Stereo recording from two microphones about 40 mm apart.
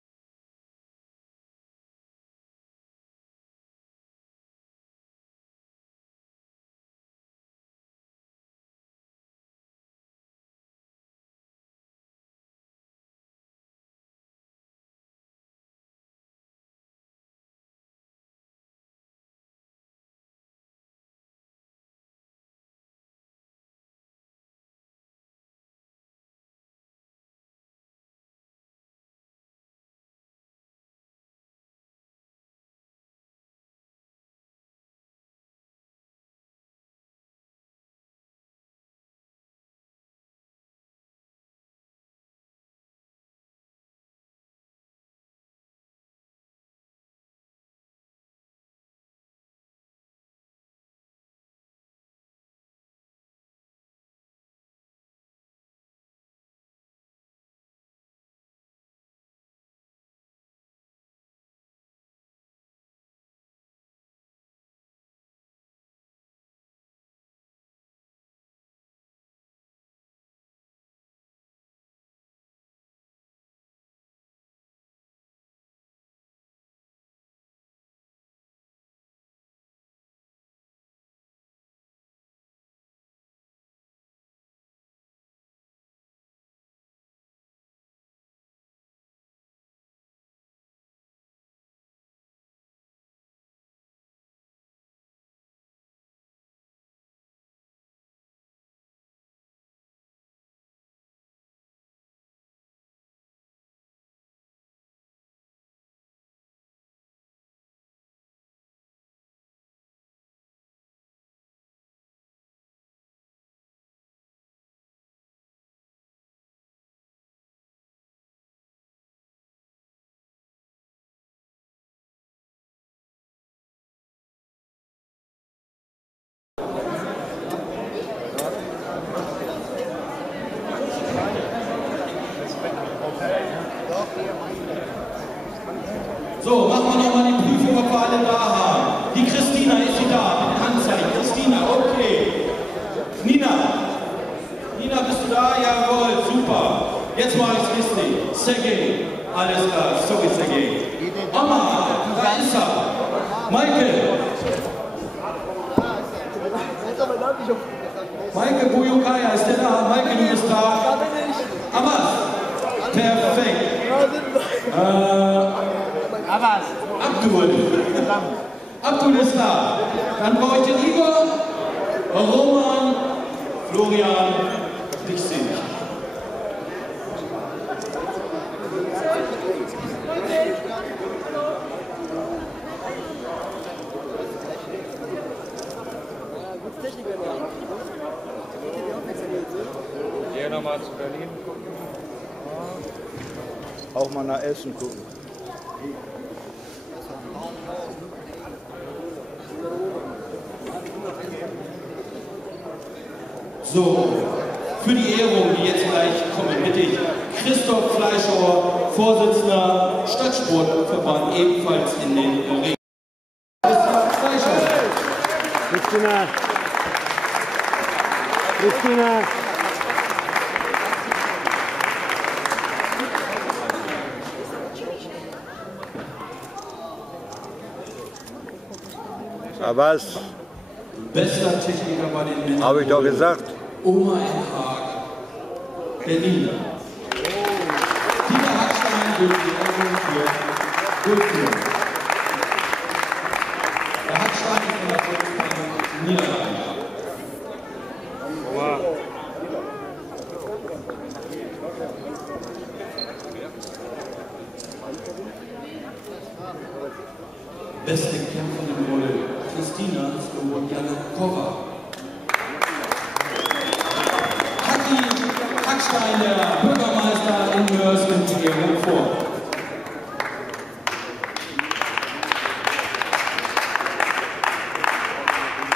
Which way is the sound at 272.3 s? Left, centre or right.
Centre.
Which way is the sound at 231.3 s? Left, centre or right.
Centre.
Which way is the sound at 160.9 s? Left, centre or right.
Centre.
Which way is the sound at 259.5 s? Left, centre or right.
Centre.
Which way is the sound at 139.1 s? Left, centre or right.
Left.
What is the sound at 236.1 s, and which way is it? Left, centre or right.
Applause, centre.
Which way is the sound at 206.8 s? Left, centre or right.
Centre.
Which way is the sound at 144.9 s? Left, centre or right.
Centre.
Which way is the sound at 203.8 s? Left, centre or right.
Centre.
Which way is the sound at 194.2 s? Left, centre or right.
Centre.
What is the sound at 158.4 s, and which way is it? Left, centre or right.
A man's voice, centre.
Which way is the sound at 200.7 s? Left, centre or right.
Centre.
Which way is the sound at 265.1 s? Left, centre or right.
Centre.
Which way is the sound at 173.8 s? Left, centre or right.
Centre.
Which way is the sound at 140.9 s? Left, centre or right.
Centre.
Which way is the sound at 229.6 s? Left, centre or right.
Centre.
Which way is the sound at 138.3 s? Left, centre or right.
Left.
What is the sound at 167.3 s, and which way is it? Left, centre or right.
A man's voice, centre.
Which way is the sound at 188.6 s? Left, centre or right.
Centre.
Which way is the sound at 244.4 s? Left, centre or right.
Centre.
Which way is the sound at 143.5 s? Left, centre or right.
Centre.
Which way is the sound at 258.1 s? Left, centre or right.
Centre.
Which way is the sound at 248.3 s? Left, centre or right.
Centre.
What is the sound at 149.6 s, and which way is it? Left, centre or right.
A man's voice, centre.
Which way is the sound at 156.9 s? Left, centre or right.
Centre.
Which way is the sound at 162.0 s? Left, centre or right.
Centre.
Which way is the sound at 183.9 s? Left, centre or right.
Centre.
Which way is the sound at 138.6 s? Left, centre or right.
Centre.